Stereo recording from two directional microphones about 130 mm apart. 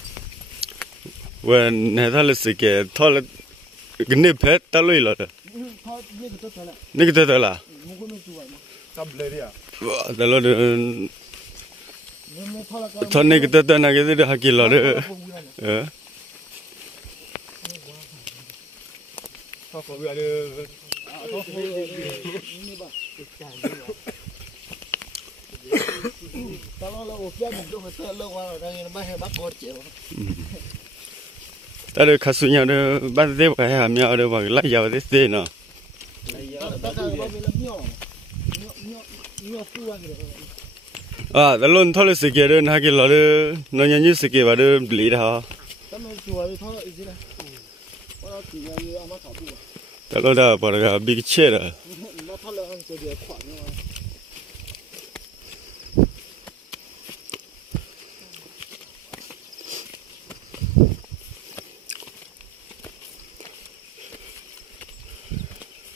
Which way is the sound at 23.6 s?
25° left (ahead or behind).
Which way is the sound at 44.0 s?
45° right (ahead or behind).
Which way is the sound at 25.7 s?
20° left (ahead or behind).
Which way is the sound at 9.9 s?
55° right (ahead or behind).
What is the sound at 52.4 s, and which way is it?
Snake, 5° left (ahead or behind).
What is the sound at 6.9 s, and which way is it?
Speech, 35° right (ahead or behind).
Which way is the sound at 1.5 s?
40° right (ahead or behind).